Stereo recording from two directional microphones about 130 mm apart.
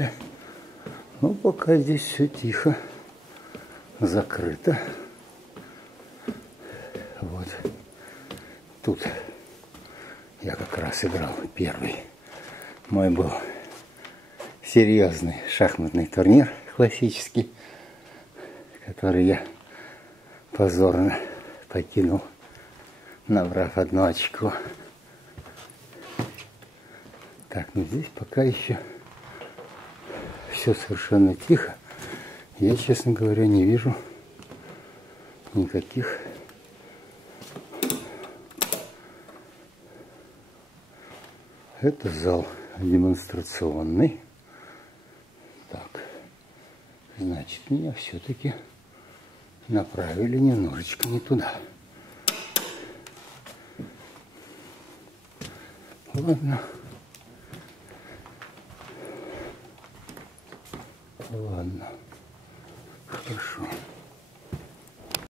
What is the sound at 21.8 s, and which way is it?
Speech, 20° left (ahead or behind).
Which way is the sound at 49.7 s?
25° left (ahead or behind).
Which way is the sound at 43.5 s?
20° left (ahead or behind).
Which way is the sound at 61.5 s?
30° left (ahead or behind).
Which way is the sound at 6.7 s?
25° left (ahead or behind).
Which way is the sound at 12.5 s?
20° left (ahead or behind).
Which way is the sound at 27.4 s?
25° left (ahead or behind).